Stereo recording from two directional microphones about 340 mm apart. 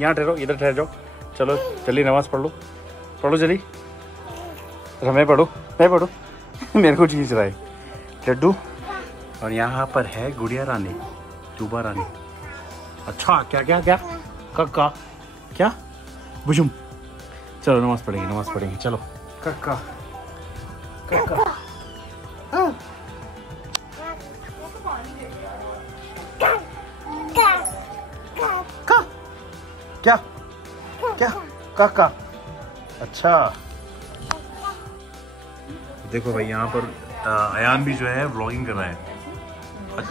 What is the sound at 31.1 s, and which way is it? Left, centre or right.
Music, centre.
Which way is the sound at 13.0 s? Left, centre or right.
Centre.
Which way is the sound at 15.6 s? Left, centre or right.
Centre.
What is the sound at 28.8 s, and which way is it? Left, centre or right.
Music, centre.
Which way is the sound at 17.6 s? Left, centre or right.
Centre.